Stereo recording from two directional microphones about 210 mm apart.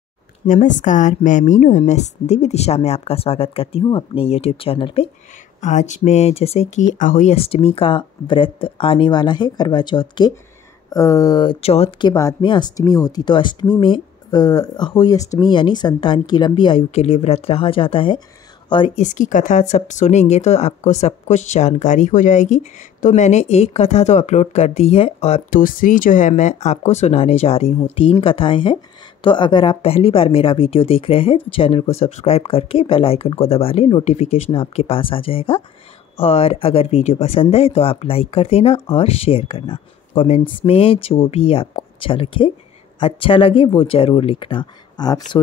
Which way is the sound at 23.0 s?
35° left (ahead or behind).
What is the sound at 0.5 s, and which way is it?
Speech, 35° left (ahead or behind).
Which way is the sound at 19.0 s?
35° left (ahead or behind).